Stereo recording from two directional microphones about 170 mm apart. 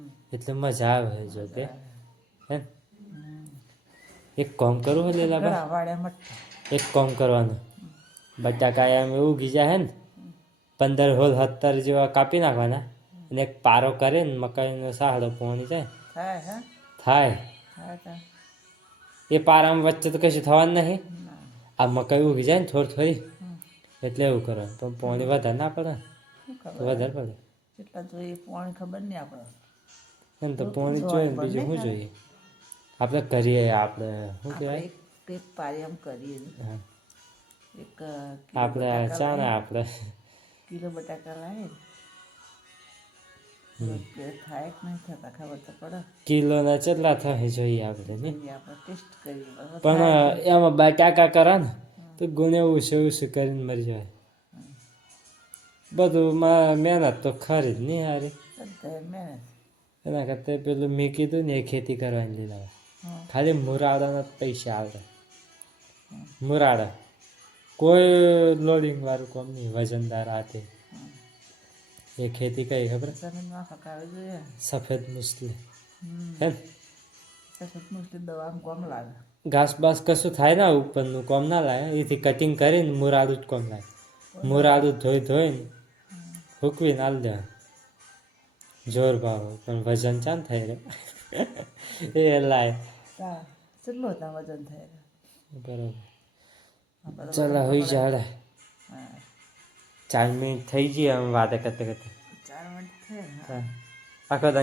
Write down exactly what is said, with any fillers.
એટલે મજા આવે જો કે હે એક કામ કરું હે લેલા બા એક કામ કરવાનું બટાકા એમ એવું ગીજા હે ને પંદર હોલ સત્તર જેવા કાપી નાખવાના અને એક પારો કરે ને મકાઈનો સાહડો પોણી જાય થાય એ પારામાં વચ્ચે તો કશું થવાનું નહીં આ મકાઈ ઉગી જાય ને થોડી થોડી એટલે એવું કરવાનું પણ પોણી વધારે ના પડે વધારે પડે એટલા તો એ પોણી ખબર નહીં આપણે તો પોણી જોઈએ ને બીજું શું જોઈએ આપણે કરીએ આપણે શું કહેવાય એક પારી આમ કરીએ એક આપણે ચાને આપણે કિલો બટાકા લાવે થાય કે નહીં થતા ખબર તો પડે કિલોના કેટલા થાય જોઈએ આપણે ને ટેસ્ટ કરીએ પણ એમાં બટાકા કરે ને તો ગુને ઓછું ઓછું કરીને મરી જાય બધું મહેનત તો ખરી જ નહીં હારી મહેનત એના કરતાં પેલું મેં કીધું ને એ ખેતી કરવાની લીધા ખાલી મુરાડાના પૈસા આવે મુરાડા કોઈ લોડિંગ વાળું કામ નહીં વજનદાર હાથે એ ખેતી કઈ ખબર સફેદ મુસલી હે સફેદ મુસલી દવા કોમ લાગે ઘાસ બાસ કશું થાય ને ઉપરનું કોમ ના લાગે એથી કટિંગ કરીને મુરાડું જ કોમ લાગે મુરાડું ધોઈ ધોઈને હૂકવીને હાલ દે જોર ભાવ પણ વજન ચાન થાય રે એ લાય કેટલું હતા વજન થાય બરોબર ચાલો હોઈ જાડે ચાર મિનિટ થઈ ગઈ આમ વાત કરતે કરતે ચાર મિનિટ થઈ આખો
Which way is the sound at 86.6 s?
35° right (ahead or behind).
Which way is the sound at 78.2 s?
15° left (ahead or behind).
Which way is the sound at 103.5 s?
5° right (ahead or behind).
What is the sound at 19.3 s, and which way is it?
A man's voice, 30° right (ahead or behind).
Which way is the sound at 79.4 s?
30° right (ahead or behind).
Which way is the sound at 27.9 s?
5° left (ahead or behind).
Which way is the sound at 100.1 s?
20° right (ahead or behind).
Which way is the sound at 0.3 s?
25° right (ahead or behind).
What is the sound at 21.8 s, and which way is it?
Speech, 30° right (ahead or behind).